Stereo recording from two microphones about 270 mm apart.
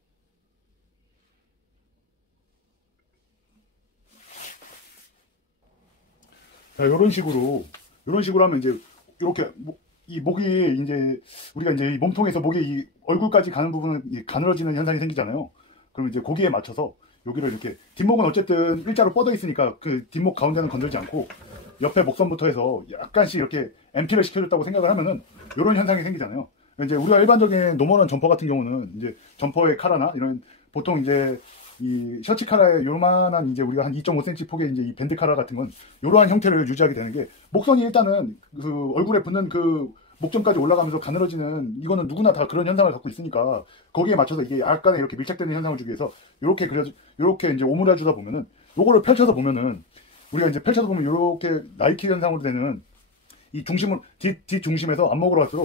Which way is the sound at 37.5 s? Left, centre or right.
Centre.